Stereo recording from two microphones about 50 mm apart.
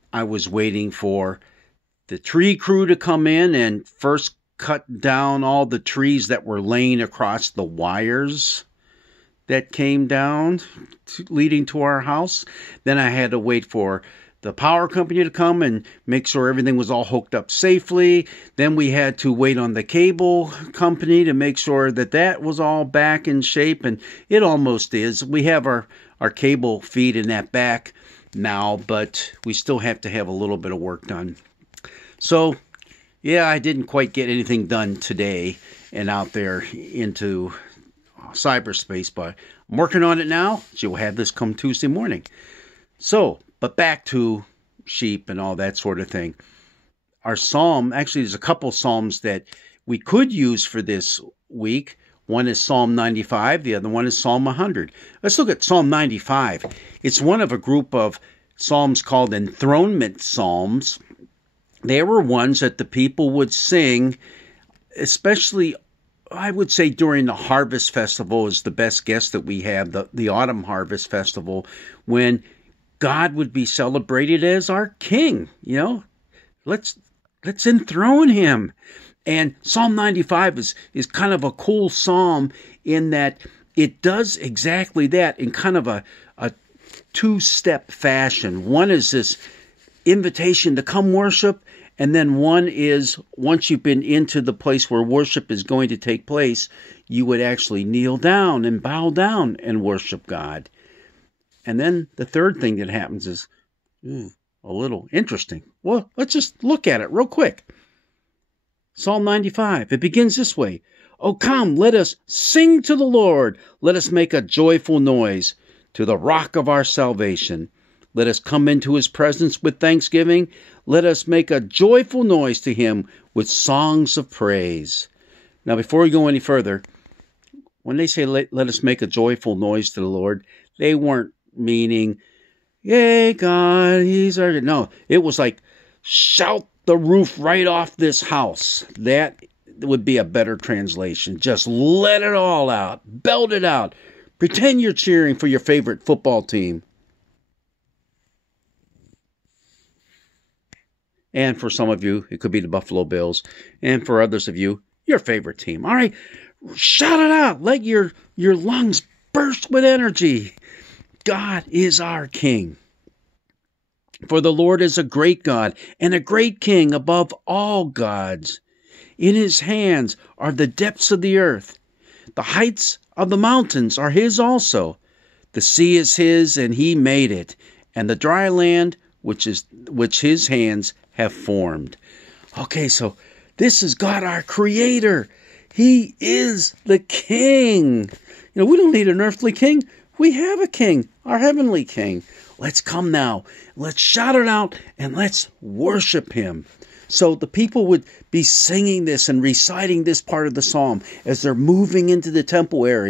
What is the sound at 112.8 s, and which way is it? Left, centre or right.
Speech, right.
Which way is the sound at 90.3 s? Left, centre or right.
Right.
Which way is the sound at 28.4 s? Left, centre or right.
Right.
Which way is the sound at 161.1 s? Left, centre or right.
Right.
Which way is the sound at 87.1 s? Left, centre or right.
Right.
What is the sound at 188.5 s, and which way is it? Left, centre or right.
Speech, right.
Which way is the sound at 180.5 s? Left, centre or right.
Right.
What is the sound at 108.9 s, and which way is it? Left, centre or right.
Speech, right.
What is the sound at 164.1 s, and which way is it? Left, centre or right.
Speech, right.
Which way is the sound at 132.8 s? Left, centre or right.
Right.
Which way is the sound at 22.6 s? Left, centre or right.
Right.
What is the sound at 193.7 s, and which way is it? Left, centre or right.
Speech, right.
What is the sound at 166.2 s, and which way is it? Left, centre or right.
Speech, right.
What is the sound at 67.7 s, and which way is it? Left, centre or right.
Speech, right.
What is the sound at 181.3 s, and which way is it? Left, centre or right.
Speech, right.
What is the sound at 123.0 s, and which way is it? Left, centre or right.
Speech, right.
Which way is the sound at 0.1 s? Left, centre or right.
Right.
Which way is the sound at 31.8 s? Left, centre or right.
Right.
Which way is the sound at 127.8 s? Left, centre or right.
Right.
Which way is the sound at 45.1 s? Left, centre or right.
Right.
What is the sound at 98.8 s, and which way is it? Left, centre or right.
Speech, right.